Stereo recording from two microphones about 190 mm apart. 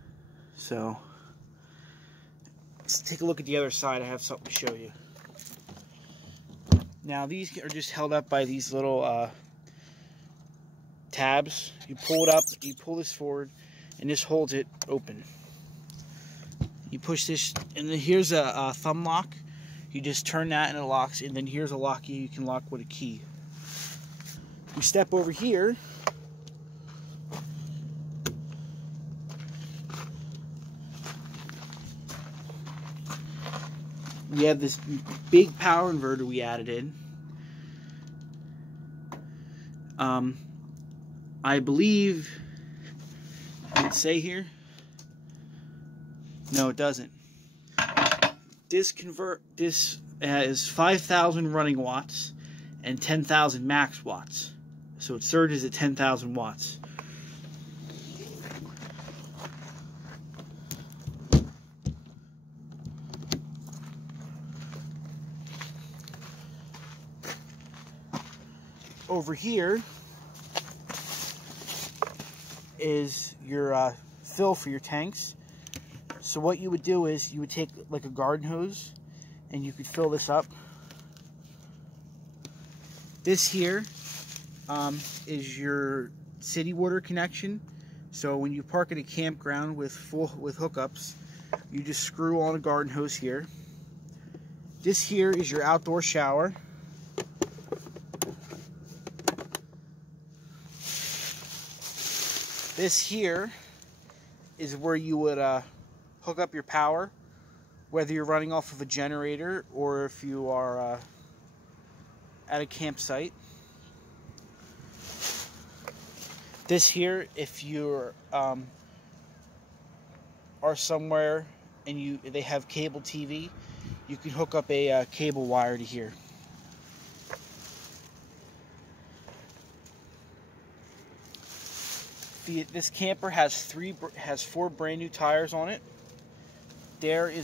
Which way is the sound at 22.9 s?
5° left (ahead or behind).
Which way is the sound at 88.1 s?
5° left (ahead or behind).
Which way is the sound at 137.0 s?
10° left (ahead or behind).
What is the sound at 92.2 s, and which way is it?
Speech, centre (ahead or behind).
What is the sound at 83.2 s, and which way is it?
Speech, centre (ahead or behind).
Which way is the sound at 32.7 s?
5° left (ahead or behind).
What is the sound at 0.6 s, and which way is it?
Speech, 10° right (ahead or behind).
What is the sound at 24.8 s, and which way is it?
Speech, 45° right (ahead or behind).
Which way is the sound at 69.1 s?
15° right (ahead or behind).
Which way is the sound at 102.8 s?
Centre (ahead or behind).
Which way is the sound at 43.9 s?
5° right (ahead or behind).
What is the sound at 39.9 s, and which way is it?
Speech, centre (ahead or behind).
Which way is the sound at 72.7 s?
10° left (ahead or behind).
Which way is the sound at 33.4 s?
10° right (ahead or behind).